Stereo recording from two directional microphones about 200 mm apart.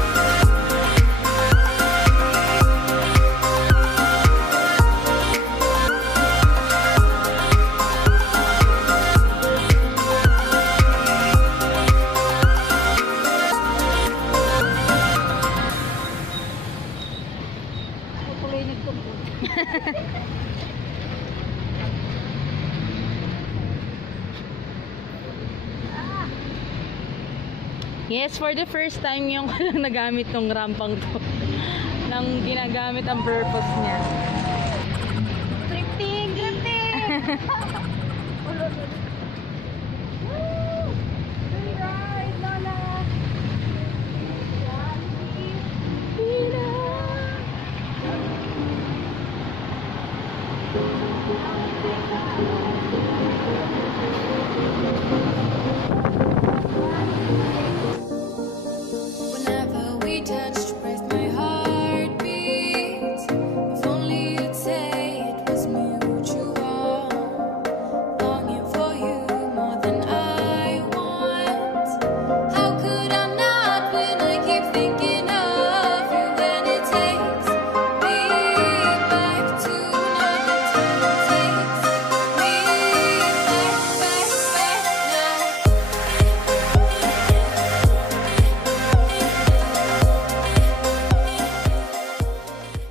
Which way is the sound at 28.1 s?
30° left (ahead or behind).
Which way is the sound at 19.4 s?
25° left (ahead or behind).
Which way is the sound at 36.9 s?
10° left (ahead or behind).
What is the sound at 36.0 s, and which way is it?
Music, centre (ahead or behind).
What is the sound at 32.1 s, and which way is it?
Speech, 25° left (ahead or behind).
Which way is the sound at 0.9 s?
Centre (ahead or behind).